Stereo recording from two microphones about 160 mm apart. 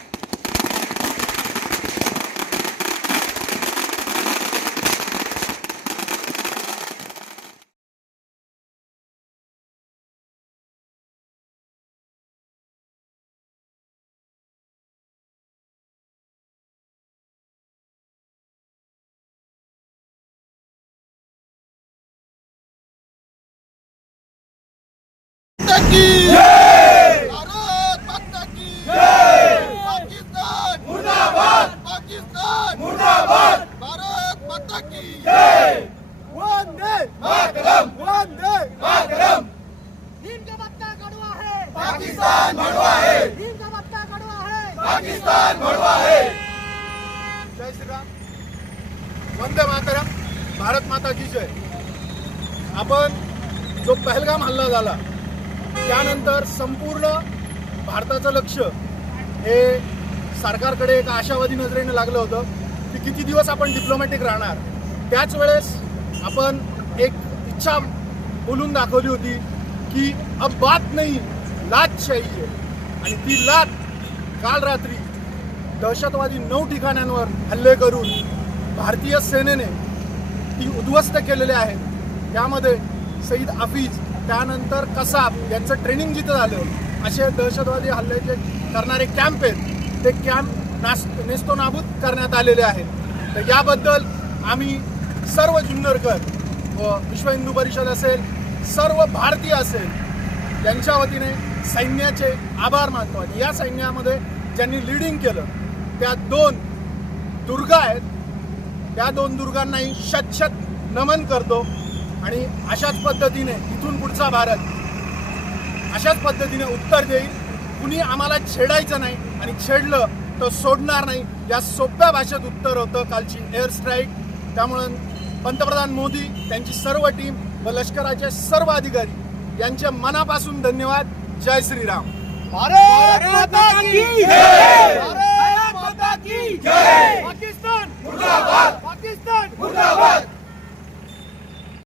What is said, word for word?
भारत माता की जय। पाकिस्तान मुर्दाबाद, पाकिस्तान मुर्दाबाद, भारत माता की जय। वंदे मातरम, वंदे मातरम। नीम का पत्ता कड़वा है, पाकिस्तान भड़वा है। नीम का पत्ता कड़वा है, पाकिस्तान भड़वा है। जय श्री राम, वंदे मातरम, भारत माता की जय। आपण जो पहलगाम हल्ला झाला त्यानंतर संपूर्ण भारताचं लक्ष हे सरकारकडे एक आशावादी नजरेने लागलं होतं की किती दिवस आपण डिप्लोमॅटिक राहणार। त्याच वेळेस आपण एक इच्छा बोलून दाखवली होती की अब बात नहीं लात चाहिए, आणि ती लात काल रात्री दहशतवादी नऊ ठिकाणांवर हल्ले करून भारतीय सेनेने ती उद्ध्वस्त केलेले आहेत। त्यामध्ये सईद हाफिज, त्यानंतर कसाब यांचं ट्रेनिंग जिथं झालं असे दहशतवादी हल्ले जे करणारे कॅम्प आहेत ते कॅम्प नास नेस्तोनाबूत करण्यात आलेले आहेत। तर याबद्दल आम्ही सर्व जुन्नरकर व विश्व हिंदू परिषद असेल, सर्व भारतीय असेल, यांच्या वतीने सैन्याचे आभार मानतो। आणि या सैन्यामध्ये ज्यांनी लीडिंग केलं त्या दोन दुर्गा आहेत, त्या दोन दुर्गांनाही शत शत नमन करतो। आणि अशाच पद्धतीने इथून पुढचा भारत अशाच पद्धतीने उत्तर देईल। कुणी आम्हाला छेडायचं नाही आणि छेडलं तर सोडणार नाही, या सोप्या भाषेत उत्तर होतं कालची एअर स्ट्राईक। त्यामुळे पंतप्रधान मोदी, त्यांची सर्व टीम व लष्कराचे सर्व अधिकारी यांचे मनापासून धन्यवाद। जय श्रीराम। भारत माता की जय, भारत माता की जय। पाकिस्तान मुर्दाबाद, पाकिस्तान मुर्दाबाद।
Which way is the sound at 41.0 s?
20° right (ahead or behind).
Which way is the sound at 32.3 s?
5° left (ahead or behind).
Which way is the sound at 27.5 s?
30° left (ahead or behind).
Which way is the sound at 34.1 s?
5° left (ahead or behind).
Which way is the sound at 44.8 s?
Centre (ahead or behind).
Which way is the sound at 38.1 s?
20° left (ahead or behind).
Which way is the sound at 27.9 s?
30° left (ahead or behind).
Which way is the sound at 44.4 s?
20° right (ahead or behind).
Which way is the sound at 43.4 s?
15° left (ahead or behind).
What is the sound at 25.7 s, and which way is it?
Hubbub, centre (ahead or behind).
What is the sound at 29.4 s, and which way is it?
Battle cry, centre (ahead or behind).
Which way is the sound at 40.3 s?
10° left (ahead or behind).